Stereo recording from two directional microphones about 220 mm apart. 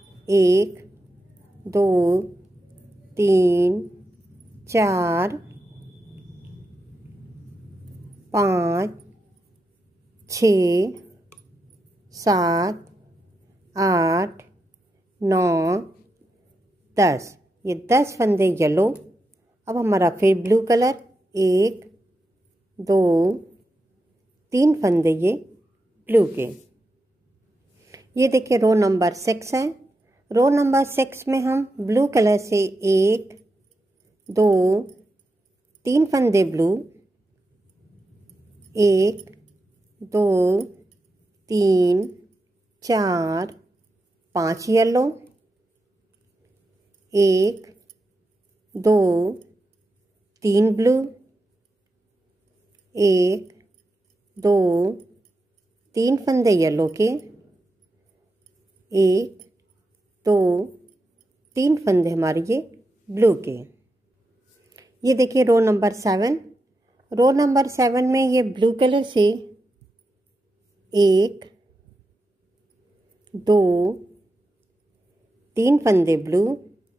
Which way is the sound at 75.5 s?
10° right (ahead or behind).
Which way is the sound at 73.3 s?
20° right (ahead or behind).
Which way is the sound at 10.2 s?
15° right (ahead or behind).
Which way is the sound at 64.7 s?
15° right (ahead or behind).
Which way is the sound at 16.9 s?
15° right (ahead or behind).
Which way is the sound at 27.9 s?
15° right (ahead or behind).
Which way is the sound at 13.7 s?
15° right (ahead or behind).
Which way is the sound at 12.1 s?
15° right (ahead or behind).